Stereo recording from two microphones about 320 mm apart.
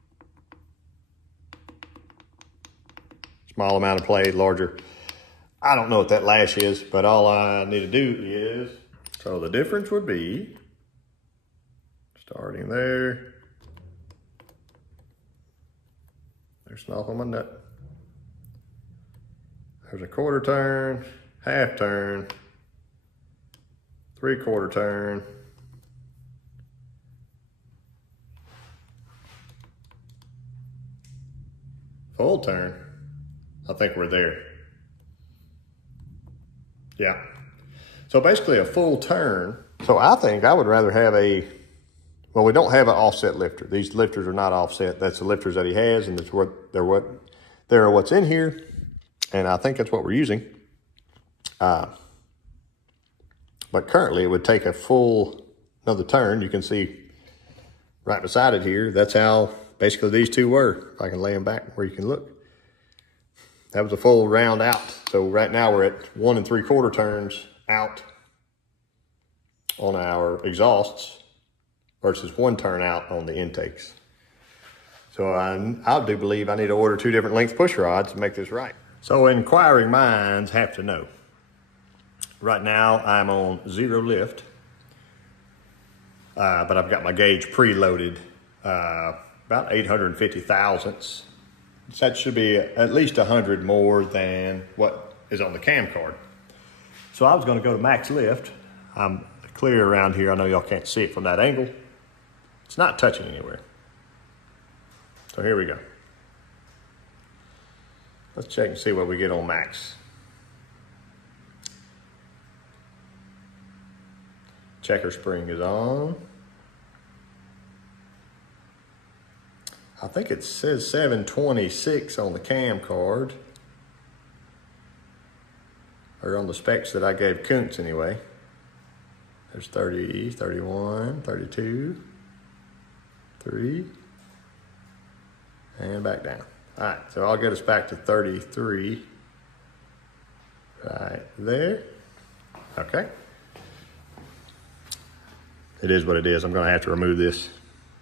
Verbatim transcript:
Small amount of play, larger. I don't know what that lash is, but all I need to do is, so the difference would be, starting there, there's an off on my nut. There's a quarter turn, half turn, three quarter turn, full turn. I think we're there. Yeah. So basically a full turn. So I think I would rather have a, well, we don't have an offset lifter. These lifters are not offset. That's the lifters that he has, and that's what they're what they're what's in here. And I think that's what we're using. Uh, but currently it would take a full another turn. You can see right beside it here. That's how basically these two were. If I can lay them back where you can look. That was a full round out. So right now we're at one and three quarter turns out on our exhausts versus one turn out on the intakes. So I, I do believe I need to order two different length push rods to make this right. So inquiring minds have to know. Right now I'm on zero lift, uh, but I've got my gauge preloaded, uh, about eight hundred fifty thousandths. So that should be at least one hundred more than what is on the cam card. So I was going to go to max lift. I'm clear around here. I know y'all can't see it from that angle. It's not touching anywhere. So here we go. Let's check and see what we get on max. Checker spring is on. I think it says seven twenty-six on the cam card. Or on the specs that I gave Kuntz anyway. There's thirty, thirty-one, thirty-two, three, and back down. All right, so I'll get us back to thirty-three right there. Okay. It is what it is. I'm gonna have to remove this.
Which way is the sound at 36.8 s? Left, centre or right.
Centre.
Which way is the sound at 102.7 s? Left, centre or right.
Centre.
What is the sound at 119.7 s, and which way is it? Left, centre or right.
Speech, centre.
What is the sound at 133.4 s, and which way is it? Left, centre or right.
Speech, centre.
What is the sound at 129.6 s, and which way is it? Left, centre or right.
Speech, centre.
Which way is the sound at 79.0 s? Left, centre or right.
Centre.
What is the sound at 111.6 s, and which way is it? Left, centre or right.
Tick-tock, centre.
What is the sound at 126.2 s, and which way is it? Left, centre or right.
Speech, centre.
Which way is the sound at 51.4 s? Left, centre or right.
Centre.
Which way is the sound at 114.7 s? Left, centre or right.
Centre.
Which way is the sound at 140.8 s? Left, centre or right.
Centre.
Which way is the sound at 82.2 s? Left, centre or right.
Left.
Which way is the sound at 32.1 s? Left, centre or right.
Left.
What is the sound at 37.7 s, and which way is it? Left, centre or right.
Speech, left.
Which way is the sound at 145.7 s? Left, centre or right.
Centre.